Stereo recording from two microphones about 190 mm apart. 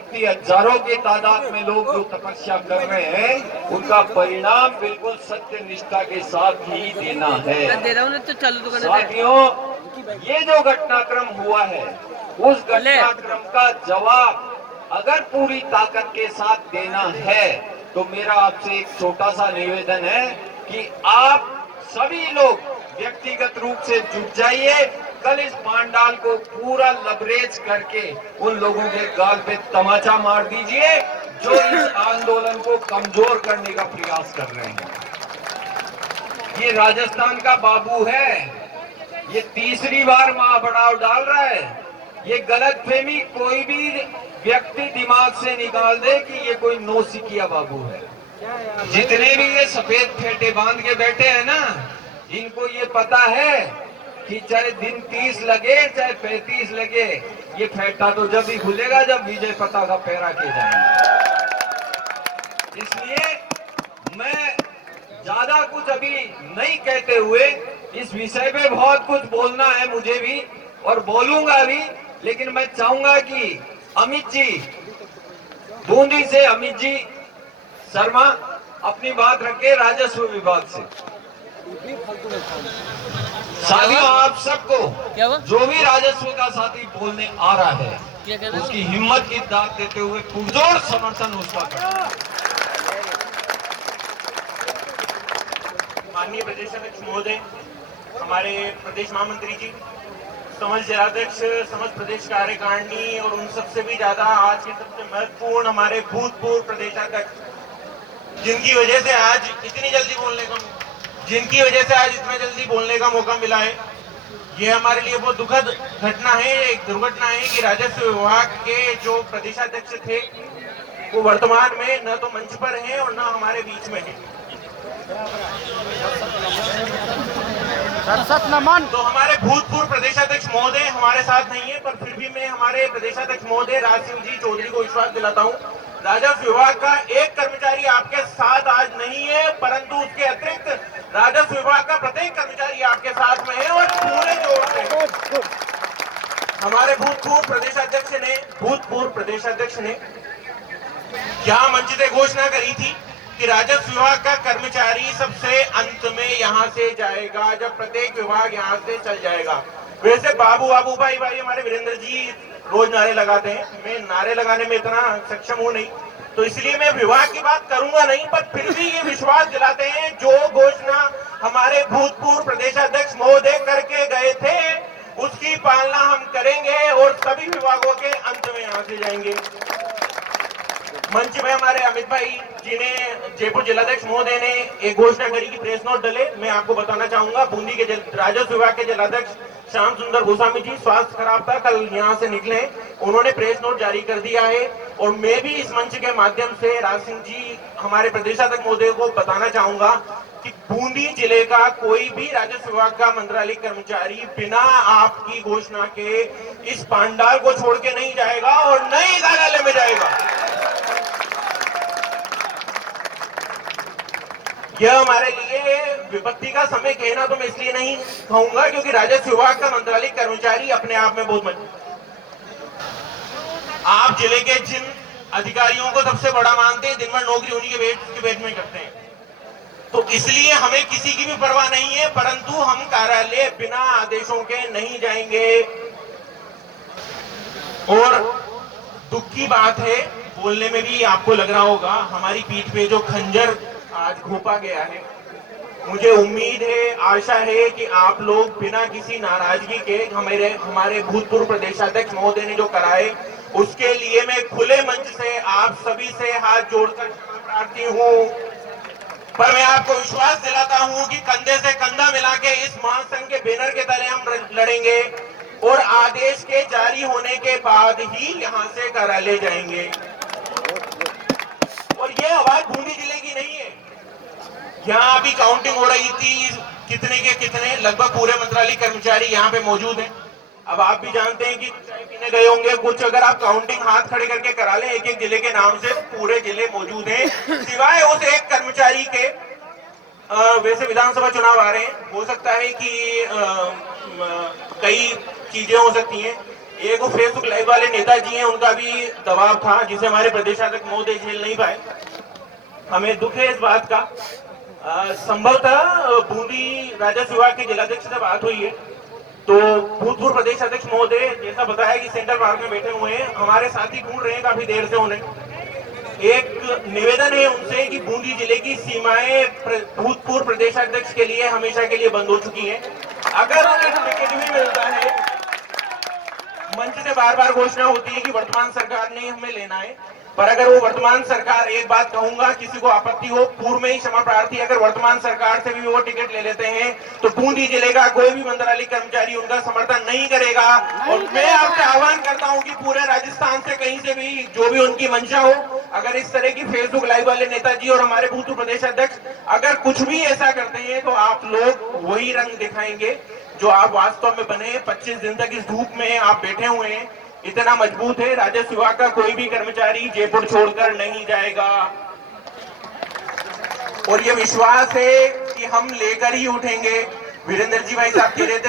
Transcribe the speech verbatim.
कि हजारों की तादाद में लोग जो तपस्या कर रहे हैं उनका परिणाम बिल्कुल सत्य निष्ठा के साथ ही देना है। साथियों, ये जो घटनाक्रम हुआ है उस घटनाक्रम का जवाब अगर पूरी ताकत के साथ देना है तो मेरा आपसे एक छोटा सा निवेदन है कि आप सभी लोग व्यक्तिगत रूप से जुट जाइए। कल इस पांडाल को पूरा लबरेज करके उन लोगों के गाल पे तमाचा मार दीजिए जो इस आंदोलन को कमजोर करने का प्रयास कर रहे हैं। ये राजस्थान का बाबू है, ये तीसरी बार महाबड़ाव डाल रहा है। ये गलतफहमी कोई भी व्यक्ति दिमाग से निकाल दे कि ये कोई नौसिखिया बाबू है। जितने भी ये सफेद फेटे बांध के बैठे हैं ना, इनको ये पता है कि चाहे दिन तीस लगे चाहे पैंतीस लगे, ये फेटा तो जब भी खुलेगा जब विजय पताका फहरा के जाएंगे। इसलिए मैं ज्यादा कुछ अभी नहीं कहते हुए, इस विषय पे बहुत कुछ बोलना है मुझे भी और बोलूंगा भी, लेकिन मैं चाहूंगा कि अमित जी, बूंदी से अमित जी शर्मा अपनी बात रखे राजस्व विभाग से। साथियों, आप सबको जो भी राजस्व का साथी बोलने आ रहा है उसकी हिम्मत की दाद देते हुए पुरजोर समर्थन उसका करना। माननीय प्रदेश अध्यक्ष महोदय, हमारे प्रदेश महामंत्री जी, समस्त जिलाध्यक्ष, समस्त प्रदेश कार्यकारिणी और उन सबसे भी ज्यादा आज के सबसे महत्वपूर्ण हमारे भूतपूर्व प्रदेशाध्यक्ष, जिनकी वजह से आज इतनी जल्दी बोलने का जिनकी वजह से आज इतना जल्दी बोलने का मौका मिला है। ये हमारे लिए बहुत दुखद घटना है, एक दुर्घटना है कि राजस्व विभाग के जो प्रदेशाध्यक्ष थे वो वर्तमान में न तो मंच पर हैं और न हमारे बीच में हैं। तो हमारे भूतपूर्व प्रदेशाध्यक्ष महोदय हमारे साथ नहीं है, पर फिर भी मैं हमारे प्रदेशाध्यक्ष महोदय राज सिंह जी चौधरी को विश्वास दिलाता हूँ, राजस्व विभाग का एक कर्मचारी आपके साथ आज नहीं है, परंतु उसके अतिरिक्त राजस्व विभाग का प्रत्येक कर्मचारी आपके साथ में है और पूरे जोर से हमारे भूतपूर्व प्रदेशाध्यक्ष ने भूतपूर्व प्रदेशाध्यक्ष ने यहाँ मंच से घोषणा करी थी कि राजस्व विभाग का कर्मचारी सबसे अंत में यहाँ से जाएगा, जब प्रत्येक विभाग यहाँ से चल जाएगा। वैसे बाबू बाबू भाई भाई हमारे वीरेंद्र जी रोज नारे लगाते हैं, मैं नारे लगाने में इतना सक्षम हूँ नहीं, तो इसलिए मैं विभाग की बात करूंगा नहीं, पर फिर भी ये विश्वास दिलाते हैं जो घोषणा हमारे भूतपूर्व प्रदेशाध्यक्ष महोदय करके गए थे उसकी पालना हम करेंगे और सभी विभागों के अंत में यहाँ से जाएंगे। मंच में हमारे अमित भाई जी ने, जयपुर जिलाध्यक्ष महोदय ने एक घोषणा करी कि प्रेस नोट डले। मैं आपको बताना चाहूंगा, बूंदी के राजस्व विभाग के जिलाध्यक्ष श्याम सुंदर गोस्वामी जी स्वास्थ्य खराब था, कल यहाँ से निकले, उन्होंने प्रेस नोट जारी कर दिया है और मैं भी इस मंच के माध्यम से राज सिंह जी हमारे प्रदेशाध्यक्ष महोदय को बताना चाहूंगा कि बूंदी जिले का कोई भी राजस्व विभाग का मंत्रालय कर्मचारी बिना आपकी घोषणा के इस पांडाल को छोड़ के नहीं जाएगा और न ही कार्यालय में जाएगा। यह हमारे लिए विपत्ति का समय कहना तो मैं इसलिए नहीं कहूंगा क्योंकि राजस्व विभाग का मंत्रालय कर्मचारी अपने आप में बहुत मजबूत। आप जिले के जिन अधिकारियों को सबसे बड़ा मानते हैं, दिन भर नौकरी उन्हीं के बेट के बेट में करते हैं, तो इसलिए हमें किसी की भी परवाह नहीं है, परंतु हम कार्यालय बिना आदेशों के नहीं जाएंगे। और दुख की बात है, बोलने में भी आपको लग रहा होगा, हमारी पीठ पे जो खंजर आज घोंपा गया है, मुझे उम्मीद है, आशा है कि आप लोग बिना किसी नाराजगी के हमारे हमारे भूतपूर्व प्रदेशाध्यक्ष महोदय ने जो कराए उसके लिए मैं खुले मंच से आप सभी से हाथ जोड़कर क्षमा प्रार्थी हूँ। पर मैं आपको विश्वास दिलाता हूँ कि कंधे से कंधा मिला के इस महासंघ के बैनर के तले हम लड़ेंगे और आदेश के जारी होने के बाद ही यहाँ से कार्यालय जाएंगे। और ये आवाज बूंदी जिले की नहीं है। यहाँ अभी काउंटिंग हो रही थी, कितने के कितने, लगभग पूरे मंत्रालय कर्मचारी यहाँ पे मौजूद हैं। अब आप भी जानते हैं कि चाय पीने गए होंगे कुछ, अगर आप काउंटिंग हाथ खड़े करके करा लें एक एक जिले के नाम से, पूरे जिले मौजूद हैं सिवाय उस एक कर्मचारी के। आ, वैसे विधानसभा चुनाव आ रहे हैं, हो सकता है कि आ, आ, कई चीजें हो सकती हैं। एक वो फेसबुक लाइव वाले नेताजी हैं, उनका भी दबाव था जिसे हमारे प्रदेशाध्यक्ष महोदय झेल नहीं पाए। हमें दुख है इस बात का। संभवतः बूंदी राजस्व विभाग के जिलाध्यक्ष से बात हुई है, तो भूतपूर्व प्रदेश अध्यक्ष महोदय जैसा बताया कि सेंट्रल पार्क में बैठे हुए हैं, हमारे साथी ढूंढ रहे हैं काफी देर से उन्हें। एक निवेदन है उनसे कि बूंदी जिले की सीमाएं भूतपूर्व प्रदेशाध्यक्ष के लिए हमेशा के लिए बंद हो चुकी हैं। अगर उन्हें टिकट भी मिलता है, मंच से बार बार घोषणा होती है कि वर्तमान सरकार ने हमें लेना है, पर अगर वो वर्तमान सरकार, एक बात कहूंगा, किसी को आपत्ति हो पूर्व में ही क्षमा प्रार्थी, अगर वर्तमान सरकार से भी वो टिकट ले लेते हैं तो बूंदी जिले का कोई भी मंत्रालय कर्मचारी उनका समर्थन नहीं करेगा। और मैं आपसे आह्वान करता हूं कि पूरे राजस्थान से कहीं से भी जो भी उनकी मंशा हो, अगर इस तरह की फेसबुक लाइव वाले नेताजी और हमारे भूतपूर्व प्रदेश अध्यक्ष अगर कुछ भी ऐसा करते हैं तो आप लोग वही रंग दिखाएंगे जो आप वास्तव में बने। पच्चीस दिन तक इस धूप में आप बैठे हुए हैं, इतना मजबूत है, राजस्व विभाग का कोई भी कर्मचारी जयपुर छोड़कर नहीं जाएगा। और ये विश्वास है कि हम लेकर ही उठेंगे। वीरेंद्र जी भाई साहब कह रहे थे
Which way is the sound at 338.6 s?
Centre (ahead or behind).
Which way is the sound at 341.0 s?
Centre (ahead or behind).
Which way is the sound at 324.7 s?
60° right (ahead or behind).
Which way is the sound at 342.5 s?
45° right (ahead or behind).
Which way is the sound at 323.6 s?
55° right (ahead or behind).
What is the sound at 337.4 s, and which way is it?
A man's voice, 45° right (ahead or behind).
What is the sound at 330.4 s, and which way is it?
A man's voice, 45° right (ahead or behind).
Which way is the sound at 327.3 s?
45° right (ahead or behind).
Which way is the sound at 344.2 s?
Centre (ahead or behind).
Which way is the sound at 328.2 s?
60° right (ahead or behind).